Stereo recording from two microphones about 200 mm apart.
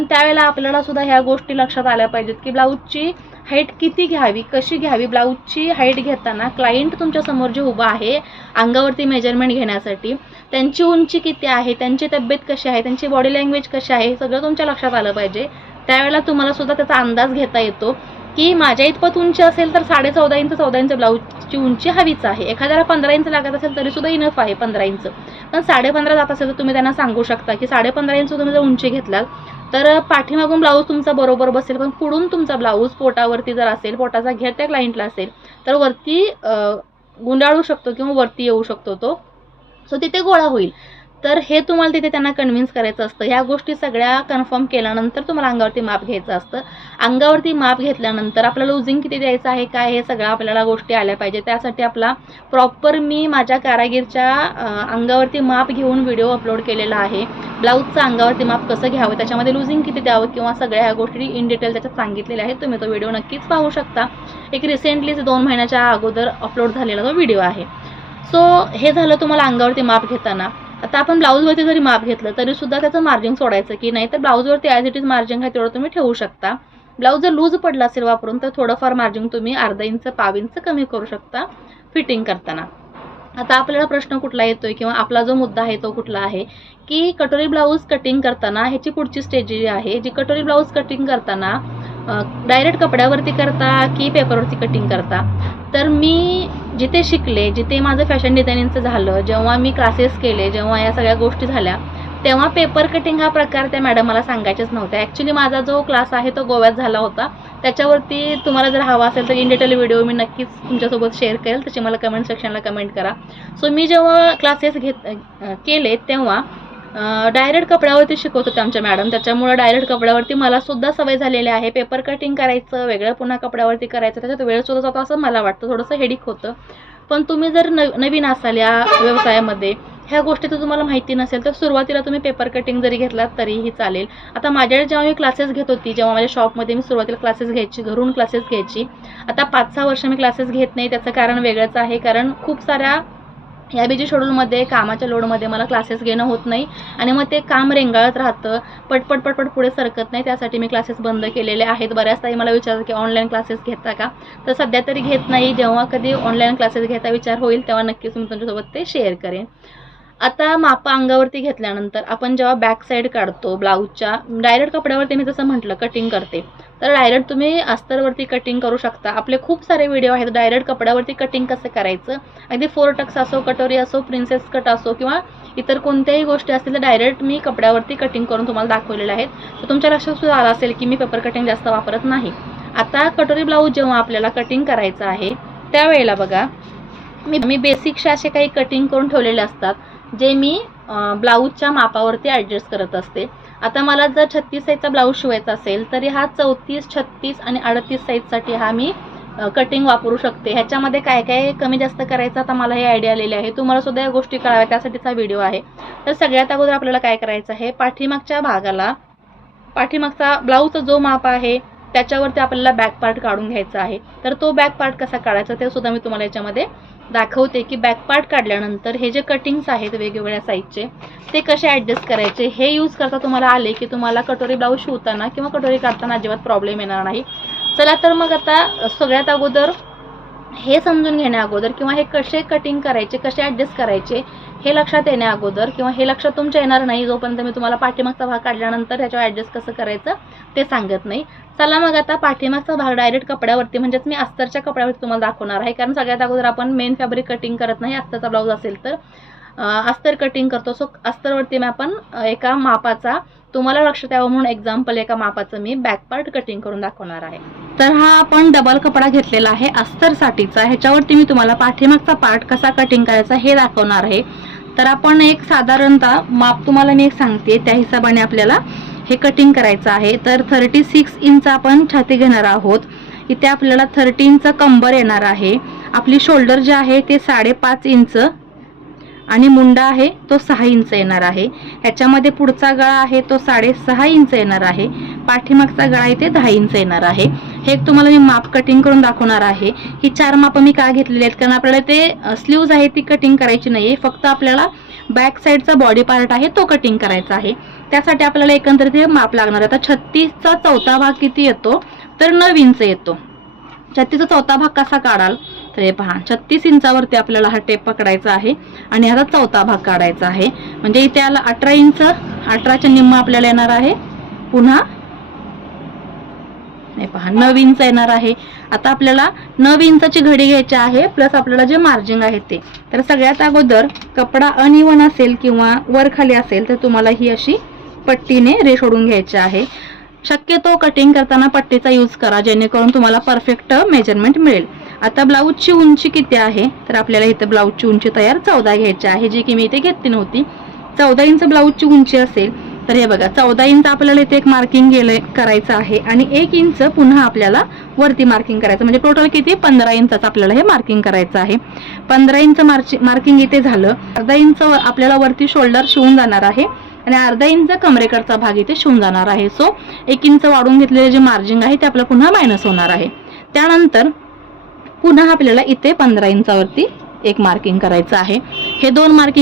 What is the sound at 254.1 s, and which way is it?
A woman's voice, centre (ahead or behind).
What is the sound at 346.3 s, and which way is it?
A woman's voice, 60° right (ahead or behind).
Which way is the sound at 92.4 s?
Centre (ahead or behind).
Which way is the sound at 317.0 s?
65° right (ahead or behind).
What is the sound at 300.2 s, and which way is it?
A woman's voice, 65° right (ahead or behind).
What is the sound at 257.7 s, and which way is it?
A woman's voice, 60° right (ahead or behind).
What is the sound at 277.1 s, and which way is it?
A woman's voice, 60° right (ahead or behind).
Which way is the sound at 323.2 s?
60° right (ahead or behind).